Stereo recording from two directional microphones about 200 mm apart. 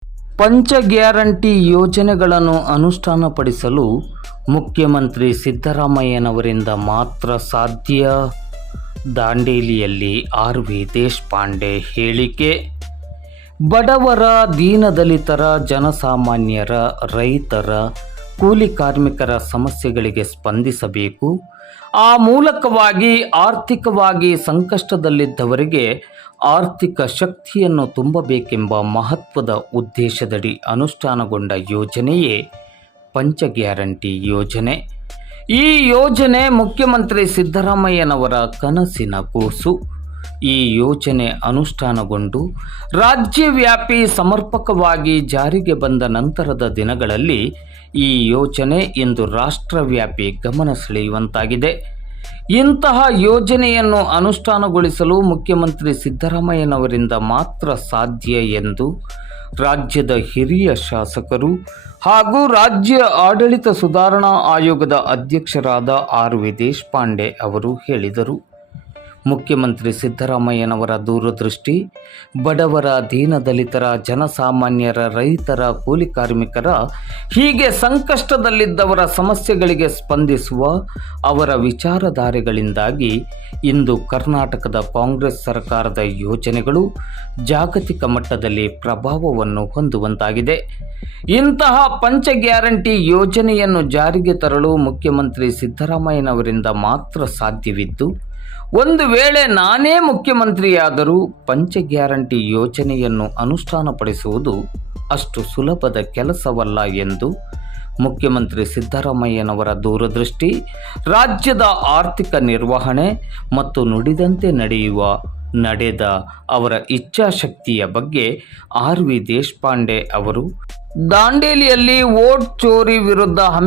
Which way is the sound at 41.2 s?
25° right (ahead or behind).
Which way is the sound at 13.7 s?
30° right (ahead or behind).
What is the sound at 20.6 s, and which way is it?
A man's voice, 30° right (ahead or behind).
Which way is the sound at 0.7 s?
35° right (ahead or behind).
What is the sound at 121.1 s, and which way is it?
Music, 40° right (ahead or behind).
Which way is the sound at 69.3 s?
20° right (ahead or behind).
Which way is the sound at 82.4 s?
30° right (ahead or behind).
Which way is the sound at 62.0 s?
30° right (ahead or behind).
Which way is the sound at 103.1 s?
25° right (ahead or behind).